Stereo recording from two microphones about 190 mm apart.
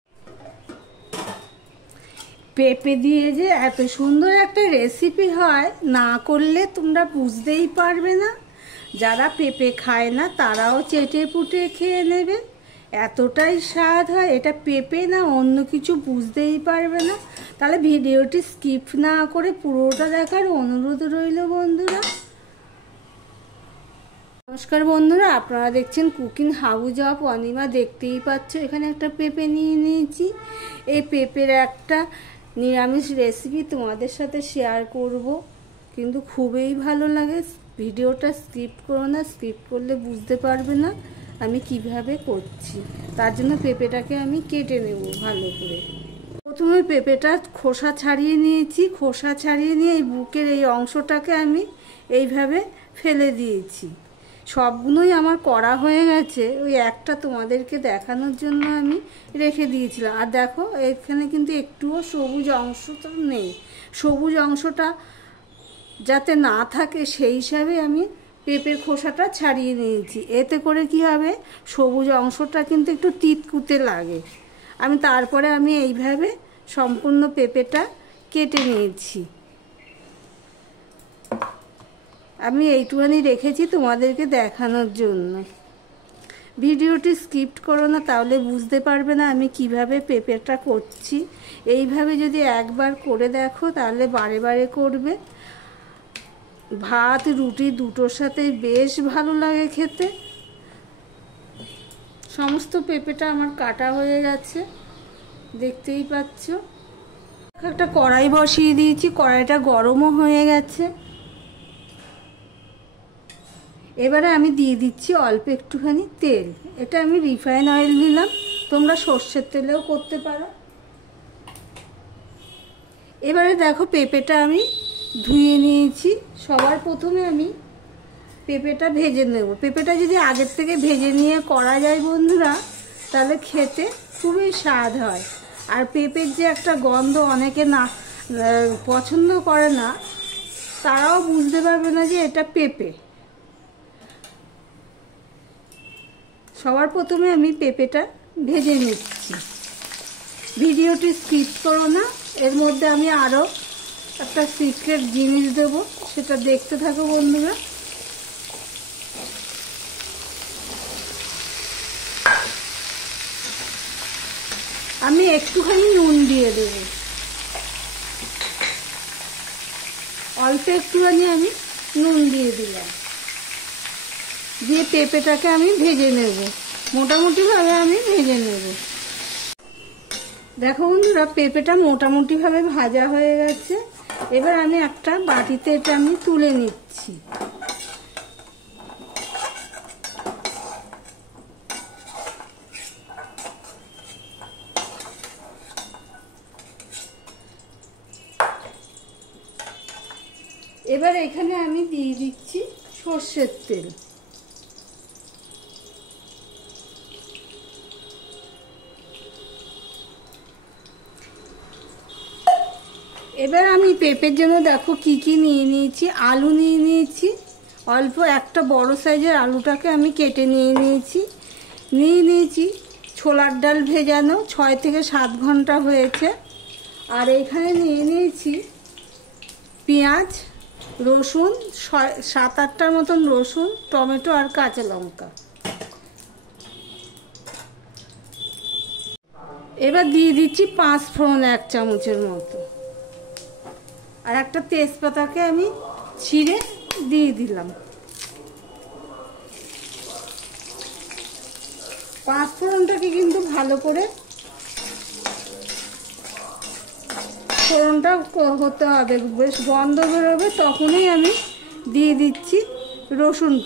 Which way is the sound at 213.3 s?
50° right (ahead or behind).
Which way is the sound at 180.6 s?
55° right (ahead or behind).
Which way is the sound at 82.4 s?
70° right (ahead or behind).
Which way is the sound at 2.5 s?
55° right (ahead or behind).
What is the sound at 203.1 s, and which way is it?
A woman's voice, 50° right (ahead or behind).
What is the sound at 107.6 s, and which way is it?
Speech, 65° right (ahead or behind).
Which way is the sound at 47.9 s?
70° right (ahead or behind).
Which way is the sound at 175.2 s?
70° right (ahead or behind).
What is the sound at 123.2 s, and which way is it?
A woman's voice, 70° right (ahead or behind).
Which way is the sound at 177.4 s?
70° right (ahead or behind).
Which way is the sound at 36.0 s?
55° right (ahead or behind).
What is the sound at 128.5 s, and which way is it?
A woman's voice, 60° right (ahead or behind).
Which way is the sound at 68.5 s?
45° right (ahead or behind).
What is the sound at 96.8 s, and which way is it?
Speech, 65° right (ahead or behind).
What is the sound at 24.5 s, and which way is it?
A woman's voice, 50° right (ahead or behind).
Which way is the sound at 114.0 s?
65° right (ahead or behind).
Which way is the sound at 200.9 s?
50° right (ahead or behind).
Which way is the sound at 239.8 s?
65° right (ahead or behind).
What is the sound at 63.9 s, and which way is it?
A woman's voice, 65° right (ahead or behind).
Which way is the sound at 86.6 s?
65° right (ahead or behind).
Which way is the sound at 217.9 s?
70° right (ahead or behind).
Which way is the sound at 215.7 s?
65° right (ahead or behind).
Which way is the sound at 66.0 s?
65° right (ahead or behind).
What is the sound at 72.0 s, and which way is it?
A woman's voice, 70° right (ahead or behind).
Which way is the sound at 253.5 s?
50° right (ahead or behind).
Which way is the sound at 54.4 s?
70° right (ahead or behind).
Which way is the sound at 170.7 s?
70° right (ahead or behind).